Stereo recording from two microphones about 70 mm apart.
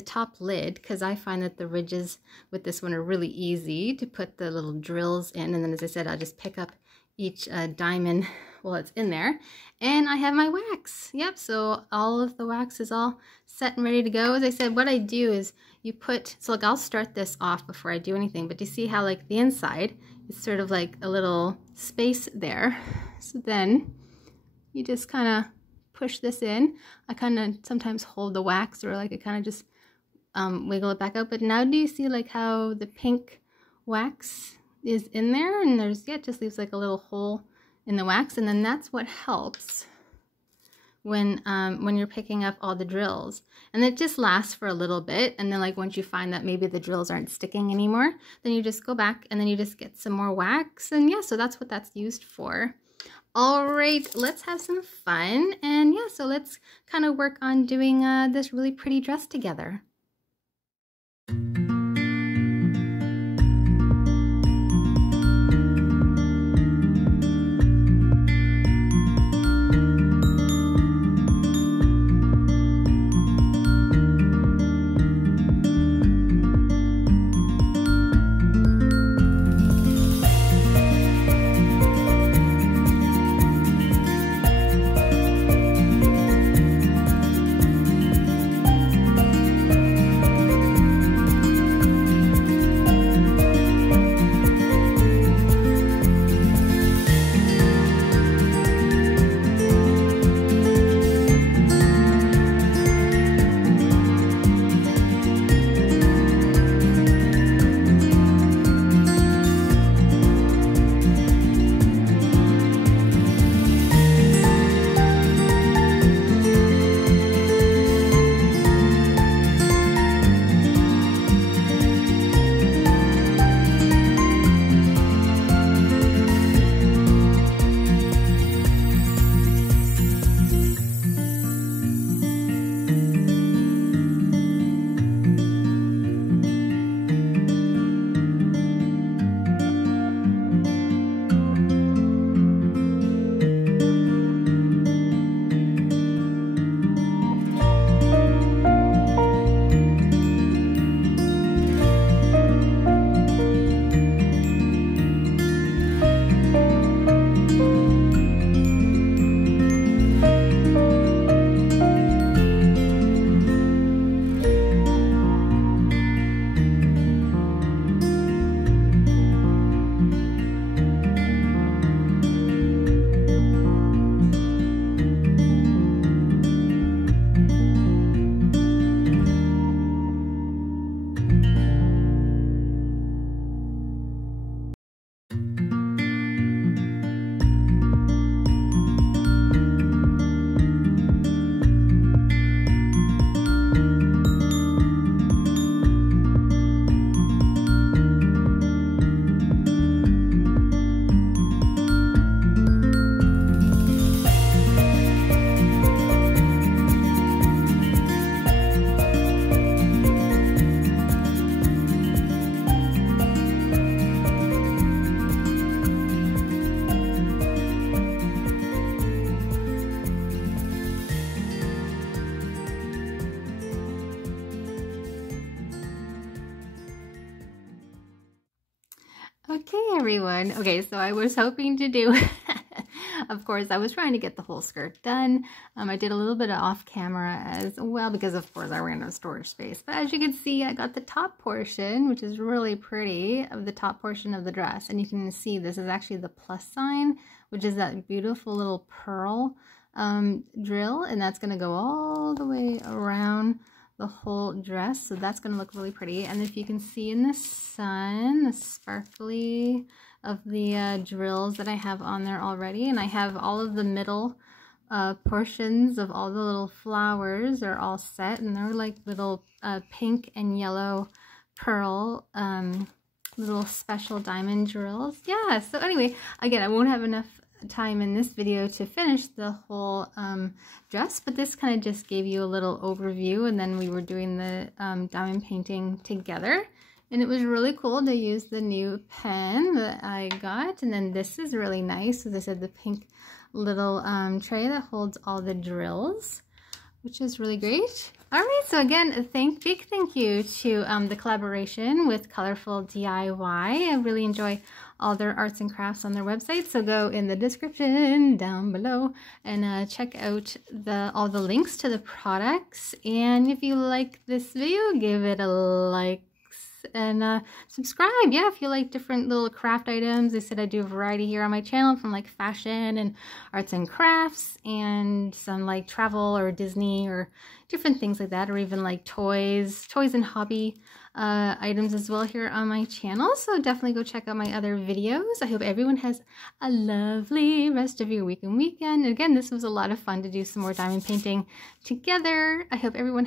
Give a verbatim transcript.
top lid, because I find that the ridges with this one are really easy to put the little drills in, and then as I said, I'll just pick up each uh, diamond while it's in there. And I have my wax. Yep, so all of the wax is all set and ready to go. As I said, what I do is you put, so like I'll start this off before I do anything, but you see how like the inside is sort of like a little space there. So then you just kind of push this in. I kind of sometimes hold the wax, or like I kind of just um, wiggle it back out. But now do you see like how the pink wax is in there, and there's, yeah, it just leaves like a little hole in the wax, and then that's what helps when um, when you're picking up all the drills. And it just lasts for a little bit, and then like once you find that maybe the drills aren't sticking anymore, then you just go back and then you just get some more wax, and yeah, so that's what that's used for. All right, let's have some fun, and yeah, so let's kind of work on doing uh, this really pretty dress together. Okay, everyone. Okay, so I was hoping to do, of course, I was trying to get the whole skirt done. Um, I did a little bit of off camera as well because, of course, I ran out of storage space. But as you can see, I got the top portion, which is really pretty, of the top portion of the dress. And you can see this is actually the plus sign, which is that beautiful little pearl um, drill. And that's going to go all the way around the whole dress, so that's going to look really pretty. And if you can see in the sun, the sparkly of the uh, drills that I have on there already, and I have all of the middle uh, portions of all the little flowers are all set, and they're like little uh, pink and yellow pearl um, little special diamond drills. Yeah, so anyway, again, I won't have enough time in this video to finish the whole um, dress, but this kind of just gave you a little overview, and then we were doing the um, diamond painting together, and it was really cool to use the new pen that I got. And then this is really nice. So this is the pink little um, tray that holds all the drills, which is really great. All right, so again, thank big thank you to um, the collaboration with Colorful D I Y. I really enjoy all their arts and crafts on their website, so go in the description down below and uh, check out the all the links to the products. And if you like this video, give it a like and uh, subscribe. Yeah, if you like different little craft items, I said I do a variety here on my channel, from like fashion and arts and crafts and some like travel or Disney or different things like that, or even like toys, toys and hobby uh, items as well here on my channel. So definitely go check out my other videos. I hope everyone has a lovely rest of your week and weekend. And again, this was a lot of fun to do some more diamond painting together. I hope everyone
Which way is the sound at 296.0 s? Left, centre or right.
Right.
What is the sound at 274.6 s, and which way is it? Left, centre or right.
A woman's voice, centre.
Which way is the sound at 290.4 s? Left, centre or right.
Centre.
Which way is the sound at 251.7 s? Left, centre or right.
Left.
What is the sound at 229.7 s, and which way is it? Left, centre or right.
Speech, left.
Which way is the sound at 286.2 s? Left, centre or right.
Centre.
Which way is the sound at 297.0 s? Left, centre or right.
Left.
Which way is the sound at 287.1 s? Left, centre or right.
Centre.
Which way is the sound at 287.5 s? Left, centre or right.
Left.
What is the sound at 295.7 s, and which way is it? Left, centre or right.
Speech, centre.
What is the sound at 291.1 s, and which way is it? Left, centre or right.
A woman's voice, left.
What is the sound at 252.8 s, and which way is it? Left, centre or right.
Speech, left.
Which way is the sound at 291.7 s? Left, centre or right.
Left.